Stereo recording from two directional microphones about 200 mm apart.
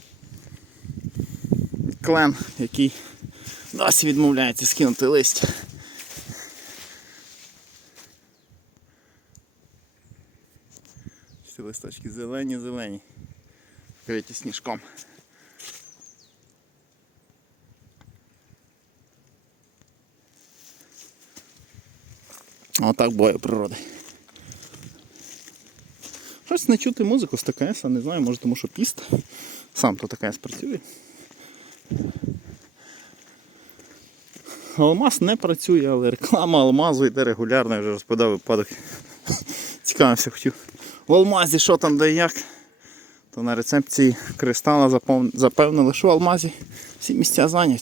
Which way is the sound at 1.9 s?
15° right (ahead or behind).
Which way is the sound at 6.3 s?
15° right (ahead or behind).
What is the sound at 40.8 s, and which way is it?
Speech, 35° right (ahead or behind).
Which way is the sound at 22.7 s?
55° right (ahead or behind).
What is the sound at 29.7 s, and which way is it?
Speech, 20° right (ahead or behind).